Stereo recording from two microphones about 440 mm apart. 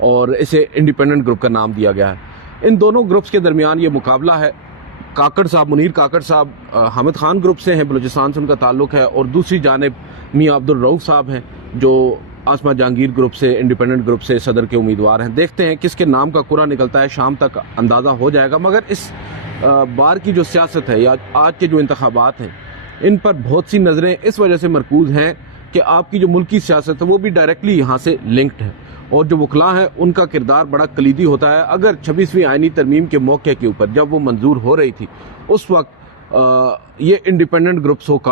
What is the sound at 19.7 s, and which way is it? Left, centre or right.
Speech, right.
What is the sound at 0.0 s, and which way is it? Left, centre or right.
Speech, right.